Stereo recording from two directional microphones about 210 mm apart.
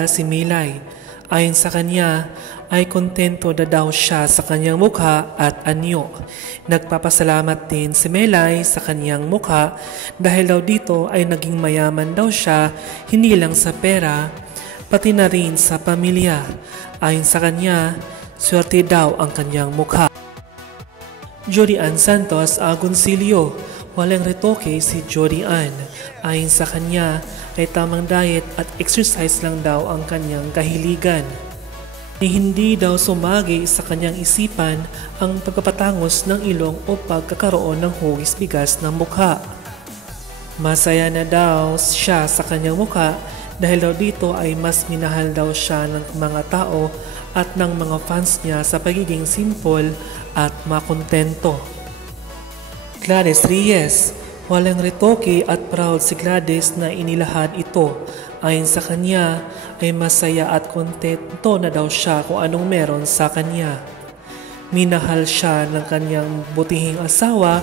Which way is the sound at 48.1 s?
35° right (ahead or behind).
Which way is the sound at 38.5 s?
35° right (ahead or behind).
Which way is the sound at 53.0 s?
30° right (ahead or behind).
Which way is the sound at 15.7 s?
40° right (ahead or behind).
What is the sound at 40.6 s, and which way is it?
Music, 35° right (ahead or behind).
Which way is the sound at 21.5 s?
35° right (ahead or behind).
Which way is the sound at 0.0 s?
35° right (ahead or behind).